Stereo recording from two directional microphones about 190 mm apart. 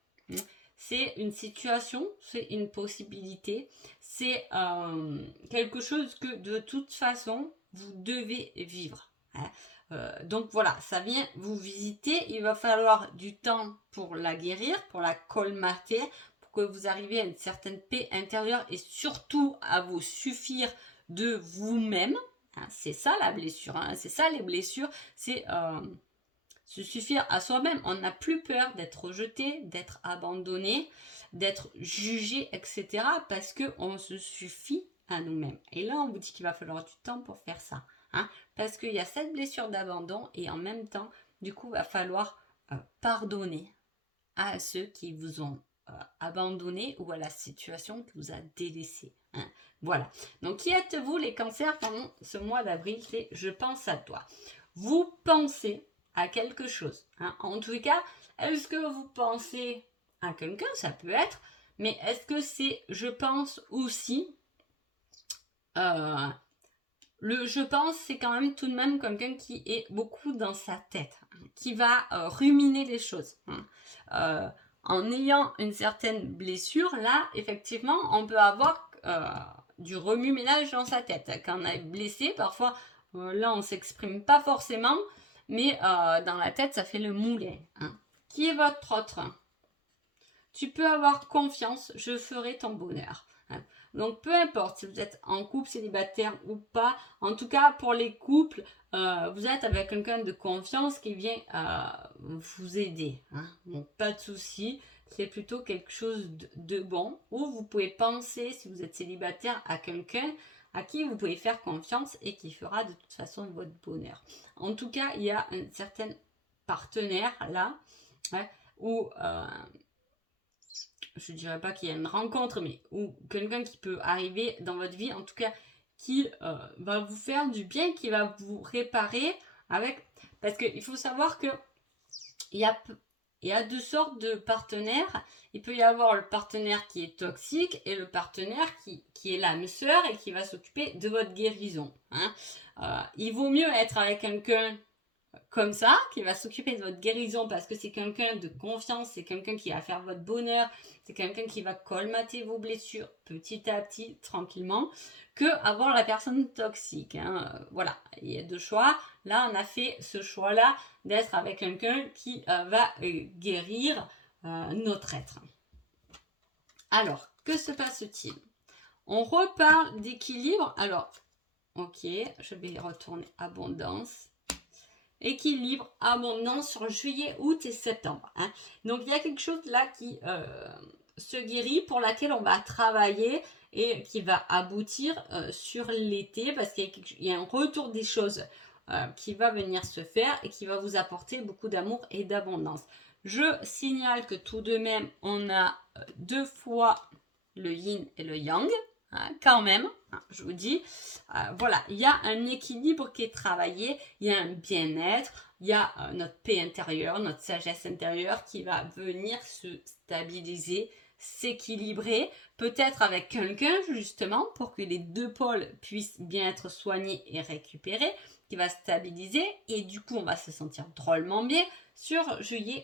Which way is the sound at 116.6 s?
40° right (ahead or behind).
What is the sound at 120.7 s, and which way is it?
Speech, 40° right (ahead or behind).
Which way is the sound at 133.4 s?
40° right (ahead or behind).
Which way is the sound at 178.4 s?
40° right (ahead or behind).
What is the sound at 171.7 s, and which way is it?
Speech, 40° right (ahead or behind).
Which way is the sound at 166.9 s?
40° right (ahead or behind).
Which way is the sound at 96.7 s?
35° right (ahead or behind).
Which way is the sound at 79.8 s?
40° right (ahead or behind).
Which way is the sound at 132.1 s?
40° right (ahead or behind).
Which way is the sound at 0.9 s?
40° right (ahead or behind).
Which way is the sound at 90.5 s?
40° right (ahead or behind).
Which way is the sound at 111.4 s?
40° right (ahead or behind).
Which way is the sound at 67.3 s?
40° right (ahead or behind).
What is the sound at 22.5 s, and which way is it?
Speech, 35° right (ahead or behind).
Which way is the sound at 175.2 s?
35° right (ahead or behind).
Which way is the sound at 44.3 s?
35° right (ahead or behind).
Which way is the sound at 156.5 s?
40° right (ahead or behind).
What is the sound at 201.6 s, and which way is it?
Speech, 35° right (ahead or behind).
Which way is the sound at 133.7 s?
40° right (ahead or behind).